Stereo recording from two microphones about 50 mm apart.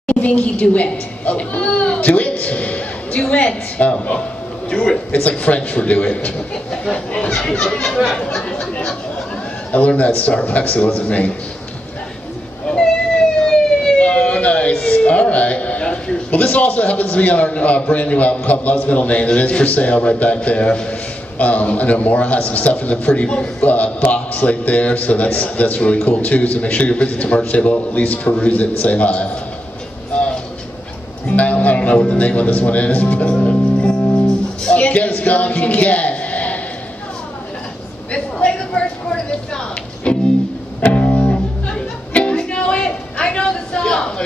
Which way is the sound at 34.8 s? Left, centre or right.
Left.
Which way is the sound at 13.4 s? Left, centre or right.
Centre.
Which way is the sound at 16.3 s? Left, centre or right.
Left.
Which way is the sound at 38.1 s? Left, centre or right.
Left.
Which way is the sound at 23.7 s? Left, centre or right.
Left.